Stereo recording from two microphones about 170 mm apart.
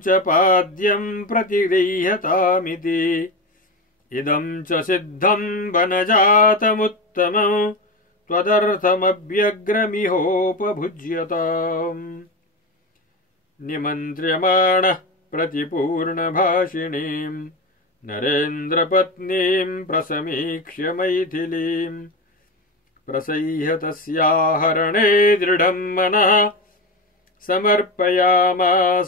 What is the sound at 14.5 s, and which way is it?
Mantra, 55° left (ahead or behind).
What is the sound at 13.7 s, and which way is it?
Speech, 55° left (ahead or behind).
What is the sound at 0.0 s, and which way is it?
Speech, 50° left (ahead or behind).